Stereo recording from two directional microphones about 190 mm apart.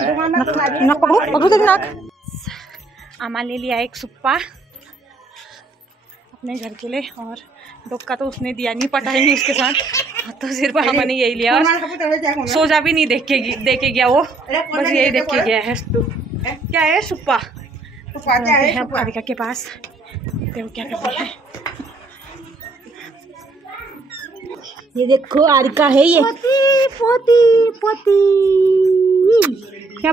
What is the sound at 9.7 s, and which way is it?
Speech, 20° left (ahead or behind).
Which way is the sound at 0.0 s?
40° right (ahead or behind).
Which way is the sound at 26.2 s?
20° left (ahead or behind).